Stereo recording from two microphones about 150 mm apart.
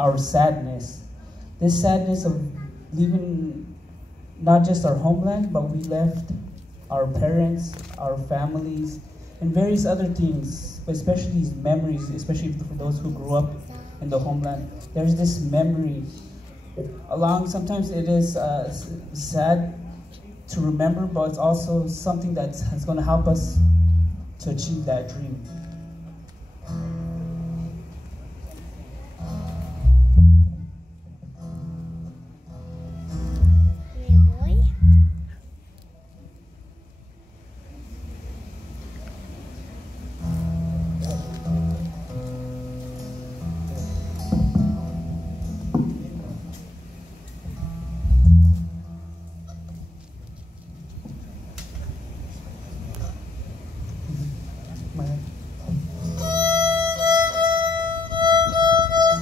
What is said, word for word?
our sadness. This sadness of leaving not just our homeland, but we left our parents, our families, and various other things, but especially these memories, especially for those who grew up in the homeland. There's this memory. Along, sometimes it is uh, sad to remember, but it's also something that's going to help us to achieve that dream.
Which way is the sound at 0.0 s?
25° right (ahead or behind).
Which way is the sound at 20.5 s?
15° right (ahead or behind).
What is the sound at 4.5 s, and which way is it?
A man's voice, 25° right (ahead or behind).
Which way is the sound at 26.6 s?
25° right (ahead or behind).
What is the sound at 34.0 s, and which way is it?
Music, 40° right (ahead or behind).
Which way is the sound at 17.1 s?
25° right (ahead or behind).